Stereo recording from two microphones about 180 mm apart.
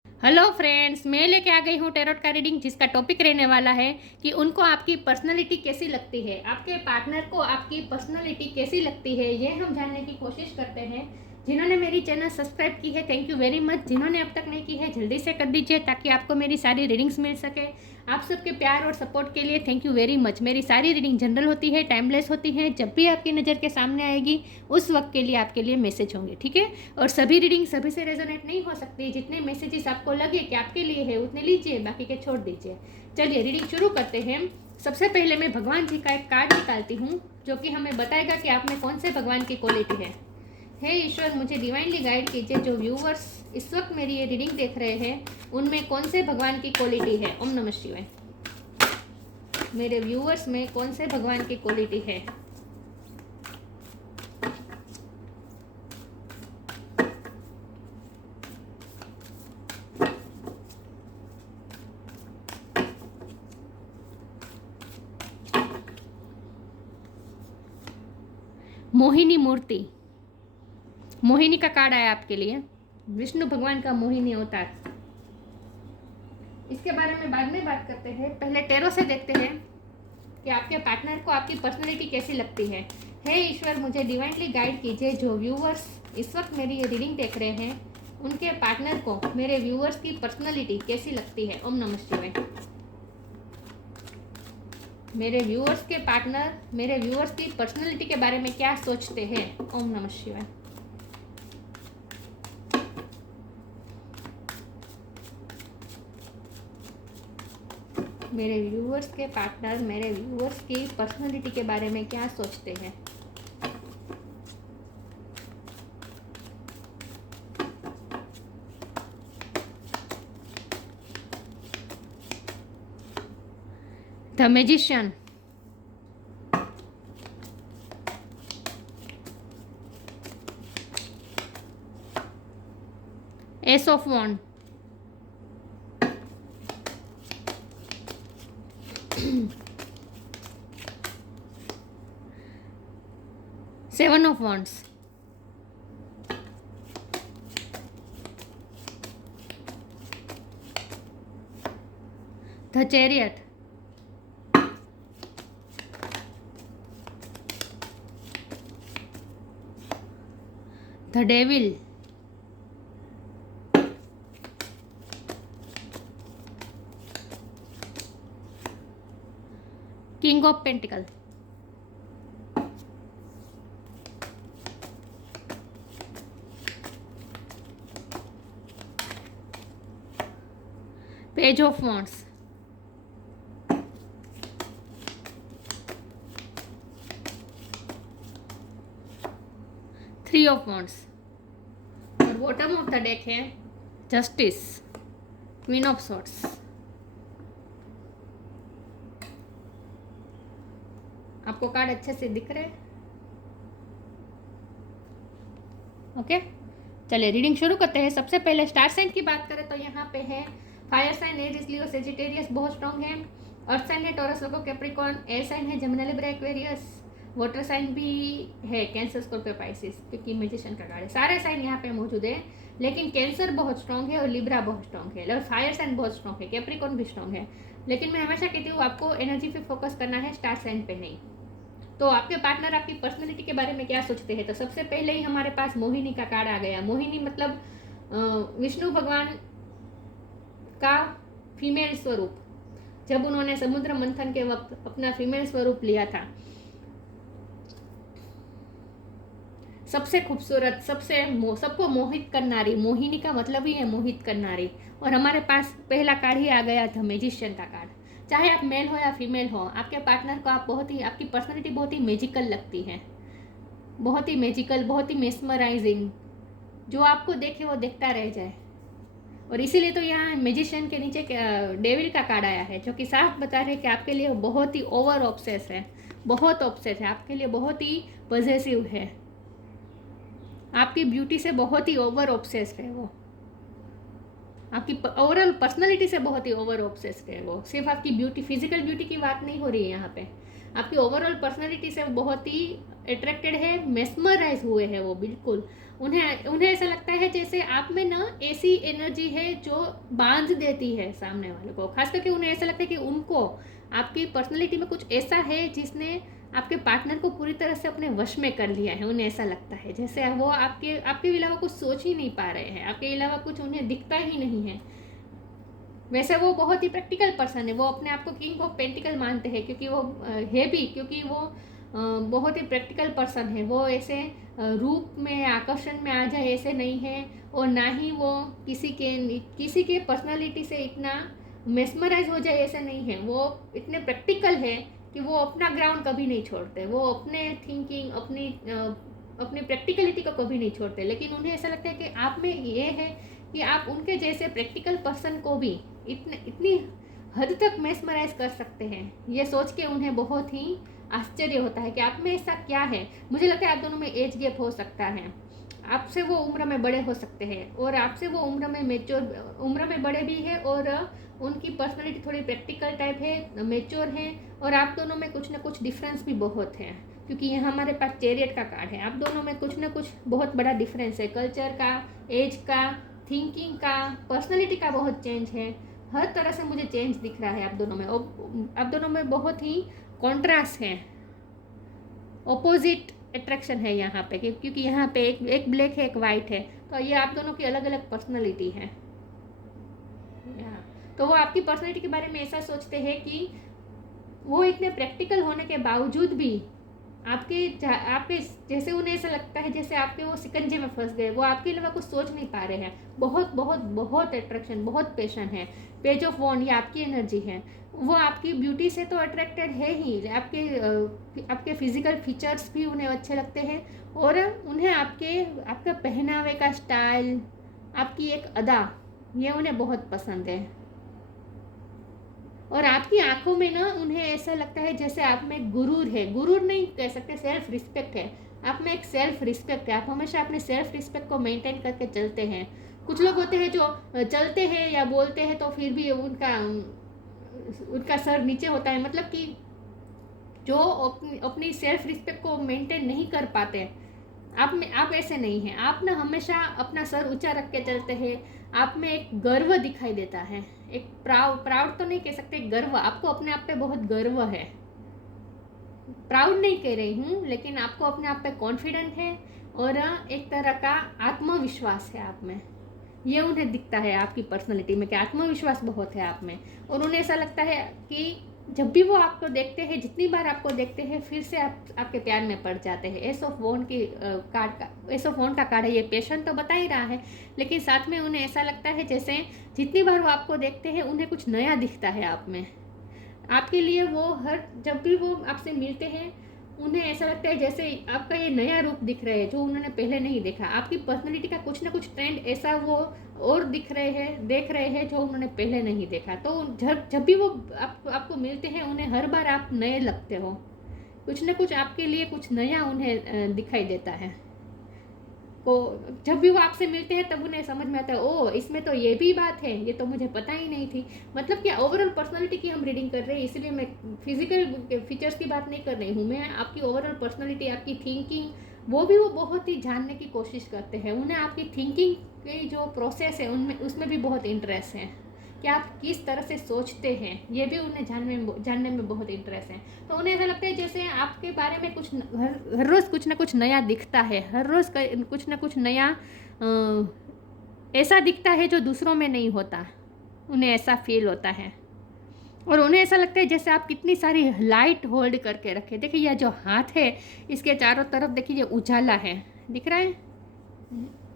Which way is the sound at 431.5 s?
55° left (ahead or behind).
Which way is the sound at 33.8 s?
55° left (ahead or behind).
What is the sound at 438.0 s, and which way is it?
A woman's voice, 55° left (ahead or behind).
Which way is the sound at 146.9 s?
5° left (ahead or behind).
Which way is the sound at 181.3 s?
65° left (ahead or behind).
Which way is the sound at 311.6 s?
55° left (ahead or behind).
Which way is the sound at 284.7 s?
60° left (ahead or behind).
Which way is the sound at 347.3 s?
55° left (ahead or behind).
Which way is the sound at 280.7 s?
60° left (ahead or behind).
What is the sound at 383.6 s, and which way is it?
A woman's voice, 60° left (ahead or behind).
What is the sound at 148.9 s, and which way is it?
Finger snapping, 5° left (ahead or behind).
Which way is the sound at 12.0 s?
70° left (ahead or behind).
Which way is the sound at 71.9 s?
65° left (ahead or behind).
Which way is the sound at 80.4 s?
50° left (ahead or behind).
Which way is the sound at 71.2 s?
65° left (ahead or behind).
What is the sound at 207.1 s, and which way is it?
A woman's voice, 45° left (ahead or behind).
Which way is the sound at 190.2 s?
65° left (ahead or behind).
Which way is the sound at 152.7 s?
70° left (ahead or behind).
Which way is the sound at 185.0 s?
10° left (ahead or behind).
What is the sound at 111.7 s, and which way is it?
A woman's voice, 50° left (ahead or behind).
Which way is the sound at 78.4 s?
75° left (ahead or behind).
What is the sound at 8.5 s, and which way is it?
A woman's voice, 60° left (ahead or behind).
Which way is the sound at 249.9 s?
55° left (ahead or behind).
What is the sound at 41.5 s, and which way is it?
A woman's voice, 55° left (ahead or behind).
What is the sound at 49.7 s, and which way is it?
Speech, 55° left (ahead or behind).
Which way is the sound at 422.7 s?
60° left (ahead or behind).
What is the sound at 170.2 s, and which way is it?
A woman's voice, 65° left (ahead or behind).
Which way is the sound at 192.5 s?
70° left (ahead or behind).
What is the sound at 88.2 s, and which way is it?
A woman's voice, 50° left (ahead or behind).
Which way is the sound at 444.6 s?
60° left (ahead or behind).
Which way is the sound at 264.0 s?
55° left (ahead or behind).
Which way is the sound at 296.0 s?
60° left (ahead or behind).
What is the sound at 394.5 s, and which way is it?
A woman's voice, 50° left (ahead or behind).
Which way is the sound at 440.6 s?
55° left (ahead or behind).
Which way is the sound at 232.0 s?
55° left (ahead or behind).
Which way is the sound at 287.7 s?
55° left (ahead or behind).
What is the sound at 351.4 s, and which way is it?
A woman's voice, 50° left (ahead or behind).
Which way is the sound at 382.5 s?
60° left (ahead or behind).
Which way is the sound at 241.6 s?
50° left (ahead or behind).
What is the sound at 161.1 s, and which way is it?
Speech, 65° left (ahead or behind).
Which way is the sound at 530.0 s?
50° left (ahead or behind).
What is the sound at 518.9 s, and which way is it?
A woman's voice, 55° left (ahead or behind).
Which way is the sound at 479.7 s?
55° left (ahead or behind).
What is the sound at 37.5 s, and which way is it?
A woman's voice, 55° left (ahead or behind).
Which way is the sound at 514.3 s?
55° left (ahead or behind).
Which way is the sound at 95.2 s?
55° left (ahead or behind).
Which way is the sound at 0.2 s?
70° left (ahead or behind).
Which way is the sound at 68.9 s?
70° left (ahead or behind).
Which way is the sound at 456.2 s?
60° left (ahead or behind).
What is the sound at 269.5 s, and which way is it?
A woman's voice, 55° left (ahead or behind).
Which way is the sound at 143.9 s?
65° left (ahead or behind).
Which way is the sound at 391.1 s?
55° left (ahead or behind).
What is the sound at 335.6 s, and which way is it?
A woman's voice, 50° left (ahead or behind).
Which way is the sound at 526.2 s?
50° left (ahead or behind).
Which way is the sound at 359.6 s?
50° left (ahead or behind).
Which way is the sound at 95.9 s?
55° left (ahead or behind).